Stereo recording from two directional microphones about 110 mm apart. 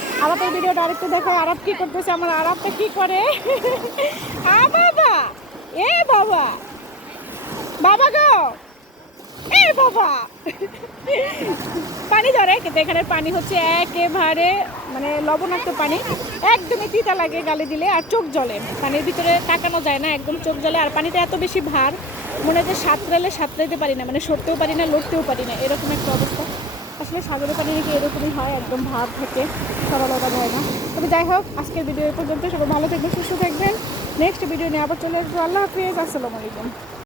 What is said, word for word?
আরাপের ভিডিওটা আরেকটু দেখো, আরাপ কি করতেছে, আমার আরাপটা কি করে। আ বাবা, এ বাবা, বাবা গো, এ বাবা, পানি ধরে কিন্তু এখানে পানি হচ্ছে একেবারে মানে লবণাক্ত পানি, একদমই তিতা লাগে গালে দিলে, আর চোখ জ্বলে, পানির ভিতরে তাকানো যায় না, একদম চোখ জ্বলে। আর পানিটা এত বেশি ভার, মনে হয় যে সাঁতরালে সাঁতরাইতে পারি না, মানে সরতেও পারি না, লড়তেও পারি না, এরকম একটা অবস্থা। আসলে সাগরের পানি নাকি এরকমই হয়, একদম ভাব থেকে সরলতা যায় না। তবে যাই হোক, আজকের ভিডিও এ পর্যন্ত। সবাই ভালো থাকবেন, সুস্থ থাকবেন। নেক্সট ভিডিও নিয়ে আবার চলে আসবো। আল্লাহ হাফিজ, আসসালামু আলাইকুম।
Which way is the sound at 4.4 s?
90° left.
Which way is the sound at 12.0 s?
90° left.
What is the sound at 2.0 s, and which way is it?
Speech, 55° left (ahead or behind).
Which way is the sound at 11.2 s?
20° right (ahead or behind).